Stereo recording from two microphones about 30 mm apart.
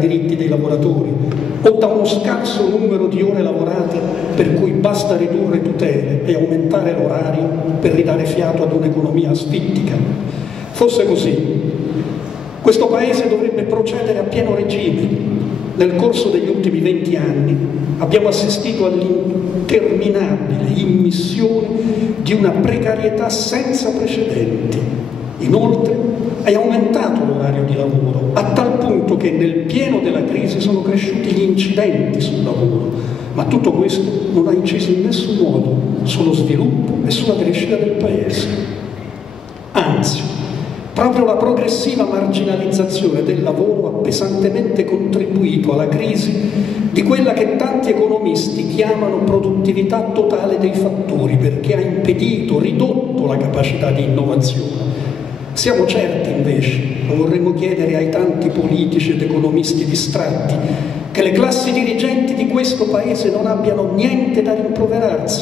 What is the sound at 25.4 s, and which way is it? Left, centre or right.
A man's voice, centre.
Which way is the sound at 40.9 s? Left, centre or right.
Centre.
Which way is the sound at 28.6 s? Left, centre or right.
Centre.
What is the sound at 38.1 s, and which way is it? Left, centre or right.
A man's voice, centre.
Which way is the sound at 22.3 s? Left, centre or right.
Centre.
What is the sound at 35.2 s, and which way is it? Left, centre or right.
A man's voice, centre.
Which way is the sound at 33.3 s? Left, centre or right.
Centre.